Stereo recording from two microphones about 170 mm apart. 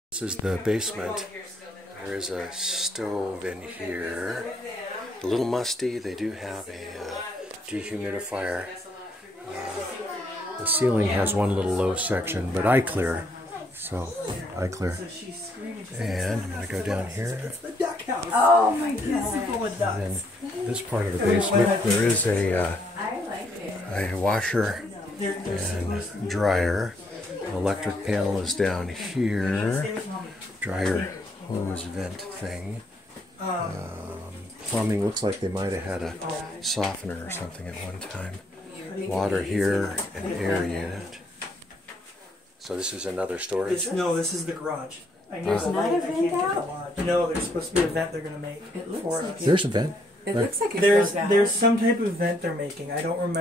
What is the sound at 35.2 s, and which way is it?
Speech, 30° right (ahead or behind).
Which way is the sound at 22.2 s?
10° left (ahead or behind).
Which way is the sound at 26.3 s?
Centre (ahead or behind).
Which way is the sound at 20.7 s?
5° right (ahead or behind).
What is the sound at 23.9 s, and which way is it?
Speech, 5° left (ahead or behind).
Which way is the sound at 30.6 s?
5° right (ahead or behind).